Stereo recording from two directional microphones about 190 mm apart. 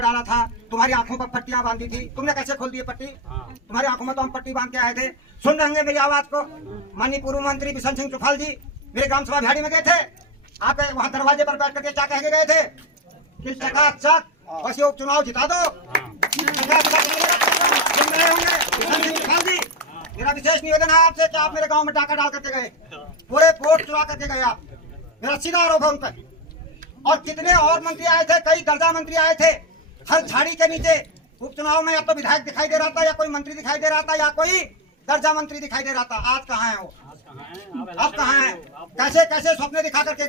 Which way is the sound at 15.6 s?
60° right (ahead or behind).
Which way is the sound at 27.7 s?
30° left (ahead or behind).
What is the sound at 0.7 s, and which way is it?
Speech, 15° left (ahead or behind).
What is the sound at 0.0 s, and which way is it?
A man's voice, 35° left (ahead or behind).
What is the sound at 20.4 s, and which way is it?
A man's voice, 30° left (ahead or behind).